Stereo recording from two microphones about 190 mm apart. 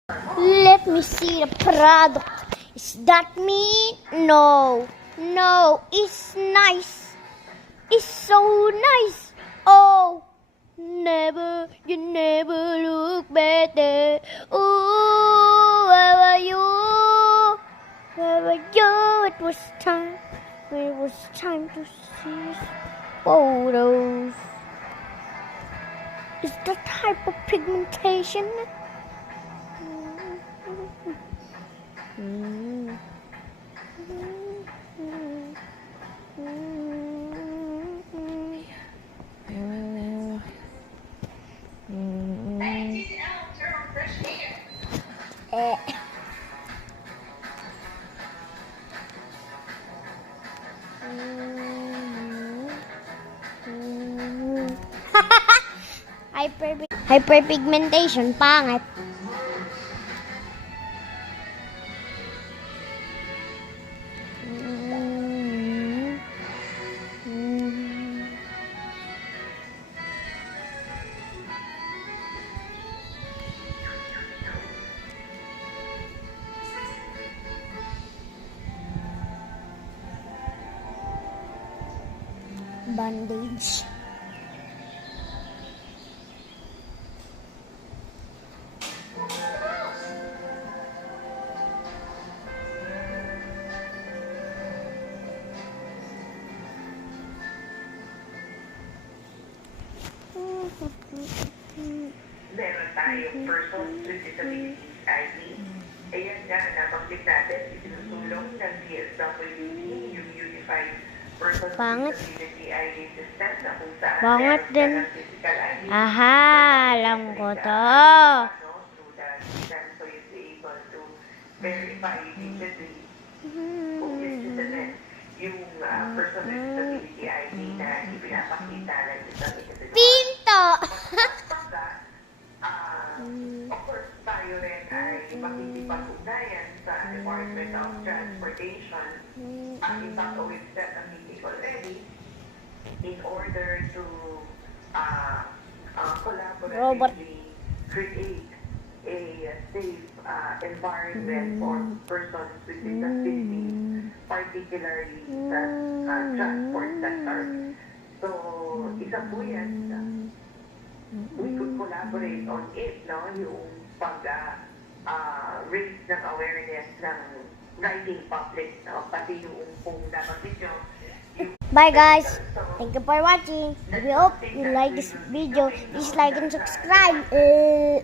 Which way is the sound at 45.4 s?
5° right (ahead or behind).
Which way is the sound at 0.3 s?
20° left (ahead or behind).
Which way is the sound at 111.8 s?
5° left (ahead or behind).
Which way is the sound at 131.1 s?
Centre (ahead or behind).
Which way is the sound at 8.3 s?
5° left (ahead or behind).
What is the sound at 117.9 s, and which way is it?
Speech, 5° left (ahead or behind).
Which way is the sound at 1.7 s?
5° left (ahead or behind).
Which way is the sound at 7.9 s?
5° left (ahead or behind).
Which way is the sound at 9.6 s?
Centre (ahead or behind).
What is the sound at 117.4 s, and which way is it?
Speech, 30° left (ahead or behind).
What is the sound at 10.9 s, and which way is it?
Female singing, centre (ahead or behind).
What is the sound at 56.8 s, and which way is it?
Speech, 5° left (ahead or behind).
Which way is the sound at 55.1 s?
15° right (ahead or behind).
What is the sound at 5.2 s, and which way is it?
Female singing, 5° left (ahead or behind).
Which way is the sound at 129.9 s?
Centre (ahead or behind).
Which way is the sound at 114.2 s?
25° left (ahead or behind).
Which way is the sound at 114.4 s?
5° left (ahead or behind).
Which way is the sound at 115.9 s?
10° left (ahead or behind).